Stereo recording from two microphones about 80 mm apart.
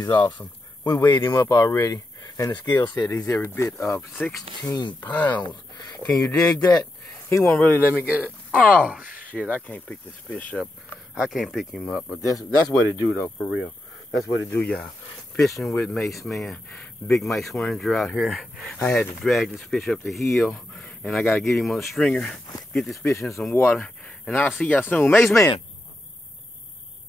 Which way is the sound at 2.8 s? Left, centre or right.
Left.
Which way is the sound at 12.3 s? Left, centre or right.
Left.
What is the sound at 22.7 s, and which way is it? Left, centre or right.
Speech, centre.